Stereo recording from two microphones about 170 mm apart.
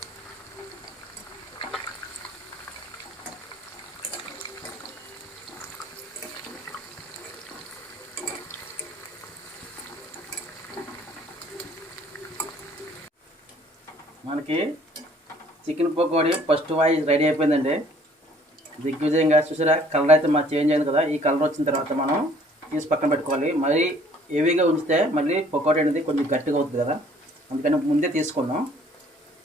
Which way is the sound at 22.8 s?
45° right (ahead or behind).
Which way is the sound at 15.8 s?
35° right (ahead or behind).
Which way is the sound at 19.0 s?
40° right (ahead or behind).